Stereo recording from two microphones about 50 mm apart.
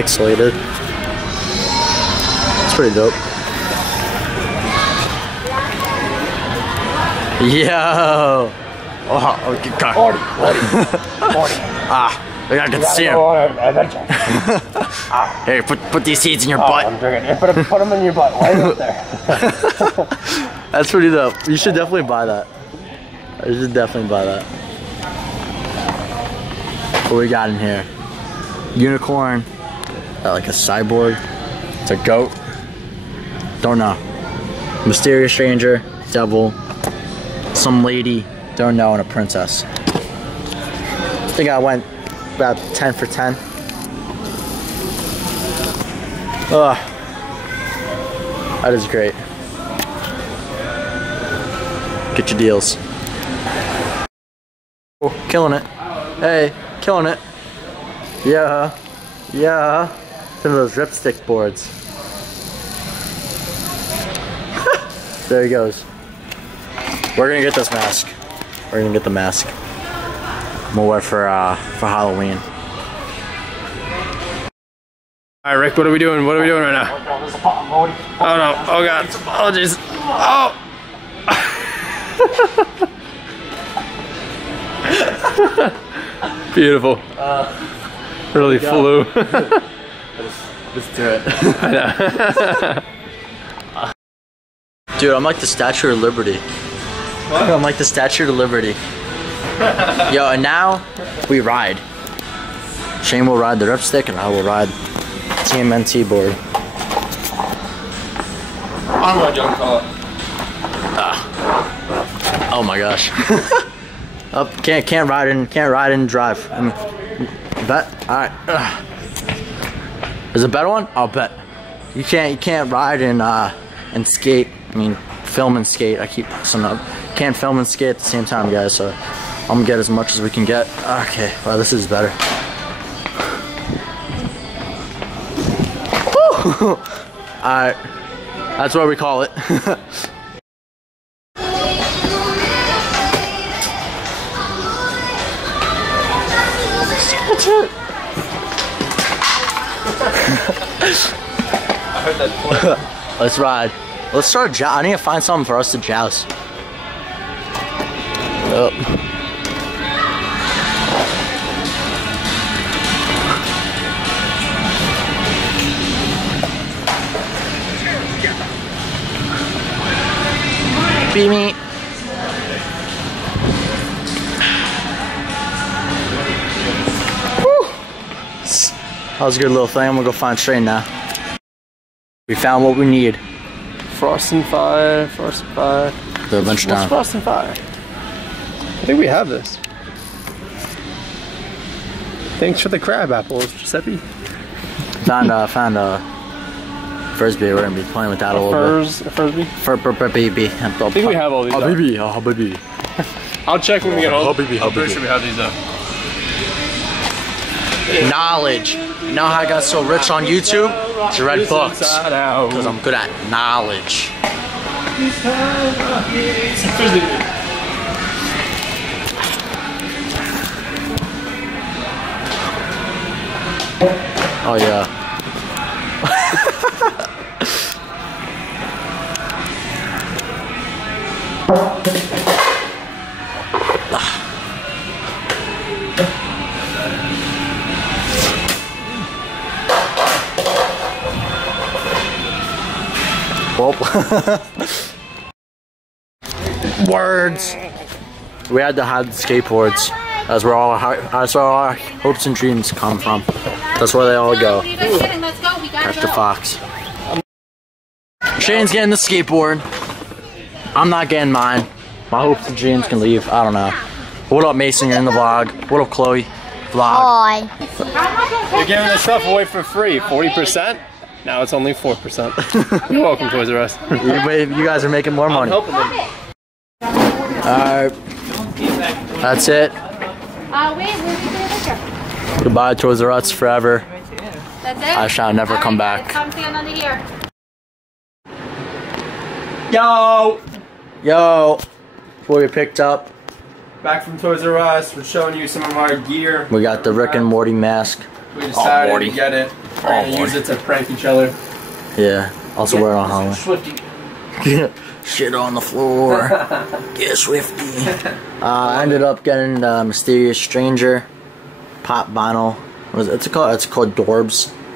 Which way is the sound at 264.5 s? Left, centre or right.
Centre.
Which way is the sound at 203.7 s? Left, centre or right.
Centre.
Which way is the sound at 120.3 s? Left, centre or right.
Right.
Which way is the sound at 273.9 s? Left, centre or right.
Centre.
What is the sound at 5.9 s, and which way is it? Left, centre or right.
Music, centre.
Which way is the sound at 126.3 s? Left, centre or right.
Right.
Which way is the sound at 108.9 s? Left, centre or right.
Centre.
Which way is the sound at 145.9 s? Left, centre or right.
Centre.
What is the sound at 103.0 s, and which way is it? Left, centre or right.
Speech, centre.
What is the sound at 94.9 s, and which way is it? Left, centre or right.
Speech, centre.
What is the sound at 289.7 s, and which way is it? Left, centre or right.
Speech, centre.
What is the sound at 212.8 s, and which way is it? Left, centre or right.
Speech, centre.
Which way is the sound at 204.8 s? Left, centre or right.
Centre.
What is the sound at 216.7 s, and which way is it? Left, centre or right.
Speech, centre.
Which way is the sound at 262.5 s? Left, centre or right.
Left.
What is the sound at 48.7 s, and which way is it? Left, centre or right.
Speech, right.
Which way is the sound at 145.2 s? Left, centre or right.
Centre.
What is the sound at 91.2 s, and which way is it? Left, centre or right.
Speech, right.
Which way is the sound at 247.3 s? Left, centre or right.
Centre.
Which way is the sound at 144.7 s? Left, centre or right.
Centre.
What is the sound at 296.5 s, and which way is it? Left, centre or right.
Speech, centre.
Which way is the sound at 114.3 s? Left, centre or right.
Centre.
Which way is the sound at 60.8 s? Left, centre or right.
Centre.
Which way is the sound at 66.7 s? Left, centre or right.
Centre.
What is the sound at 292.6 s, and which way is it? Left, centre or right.
Speech, right.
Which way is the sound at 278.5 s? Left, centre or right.
Centre.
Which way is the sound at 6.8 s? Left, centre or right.
Centre.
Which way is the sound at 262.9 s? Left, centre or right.
Centre.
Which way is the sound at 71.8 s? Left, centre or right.
Centre.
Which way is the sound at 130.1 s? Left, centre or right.
Right.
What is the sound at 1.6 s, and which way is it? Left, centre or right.
Vehicle, centre.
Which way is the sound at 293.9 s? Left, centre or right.
Right.